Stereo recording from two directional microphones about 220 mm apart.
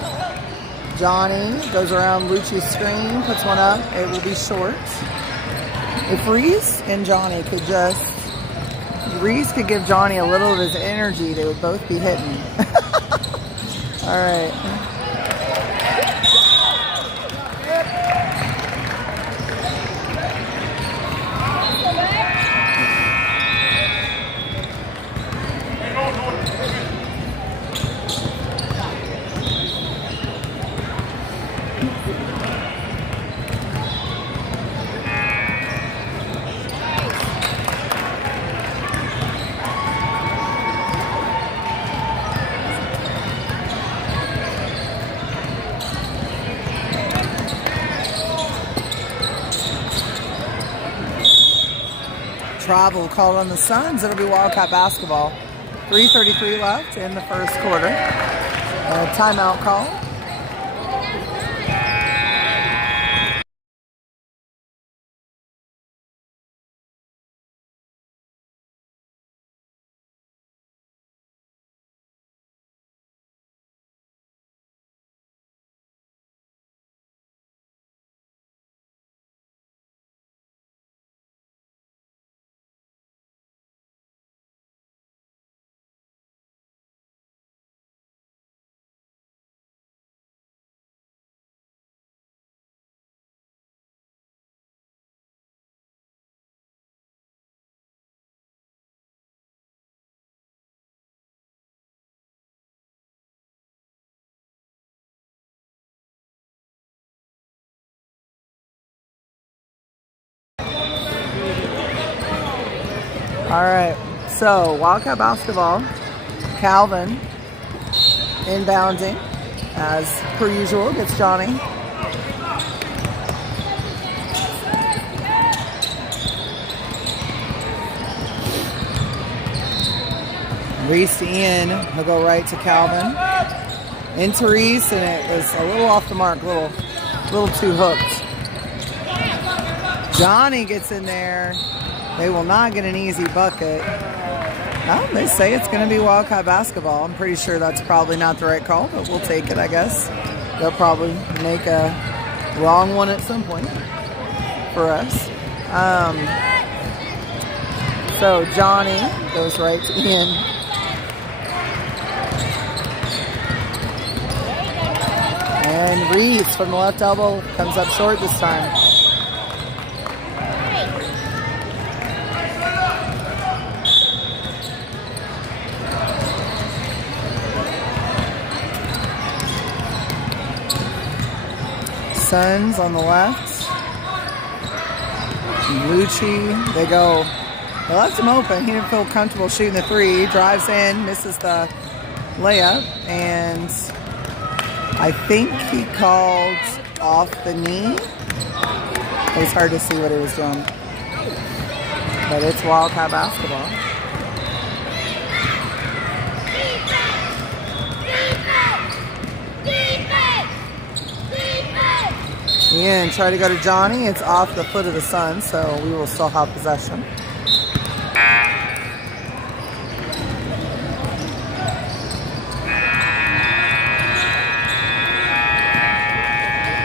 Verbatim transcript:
Johnny goes around Lucci's screen, puts one up. It will be short. If Reese and Johnny could just, Reese could give Johnny a little of his energy, they would both be hitting. All right. Travel called on the Suns. It'll be Wildcat basketball. three thirty-three left in the first quarter. A timeout call. All right, so Wildcat basketball, Calvin inbounding, as per usual, gets Johnny. Reese to Ian, he'll go right to Calvin. Into Reese, and it was a little off the mark, a little, little too hooked. Johnny gets in there. They will not get an easy bucket. Well, they say it's going to be Wildcat basketball. I'm pretty sure that's probably not the right call, but we'll take it, I guess. They'll probably make a wrong one at some point for us. Um, so Johnny goes right to Ian. And Reese from the left elbow comes up short this time. Suns on the left. Lucci, they go. They left him open. He didn't feel comfortable shooting the three. Drives in, misses the layup, and I think he called off the knee. It was hard to see what he was doing. But it's Wildcat basketball. Ian try to go to Johnny. It's off the foot of the Suns, so we will still have possession.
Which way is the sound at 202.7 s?
10° left (ahead or behind).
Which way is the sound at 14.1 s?
20° left (ahead or behind).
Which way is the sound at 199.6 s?
40° left (ahead or behind).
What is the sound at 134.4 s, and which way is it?
Speech, 30° right (ahead or behind).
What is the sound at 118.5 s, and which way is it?
Speech, 15° right (ahead or behind).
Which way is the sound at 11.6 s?
20° left (ahead or behind).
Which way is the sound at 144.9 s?
35° left (ahead or behind).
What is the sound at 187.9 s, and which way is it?
Speech, 35° left (ahead or behind).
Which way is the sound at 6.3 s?
30° right (ahead or behind).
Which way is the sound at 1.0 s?
20° right (ahead or behind).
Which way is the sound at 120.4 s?
15° right (ahead or behind).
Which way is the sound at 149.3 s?
35° left (ahead or behind).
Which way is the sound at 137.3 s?
20° left (ahead or behind).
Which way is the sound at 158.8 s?
25° right (ahead or behind).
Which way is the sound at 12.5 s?
15° left (ahead or behind).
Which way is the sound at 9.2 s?
5° left (ahead or behind).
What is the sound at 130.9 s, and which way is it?
Speech, 30° right (ahead or behind).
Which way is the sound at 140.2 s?
40° left (ahead or behind).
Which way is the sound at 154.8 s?
Centre (ahead or behind).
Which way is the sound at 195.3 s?
35° left (ahead or behind).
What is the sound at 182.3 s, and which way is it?
Speech, 40° left (ahead or behind).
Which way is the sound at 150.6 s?
20° left (ahead or behind).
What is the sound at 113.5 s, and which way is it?
Speech, 10° left (ahead or behind).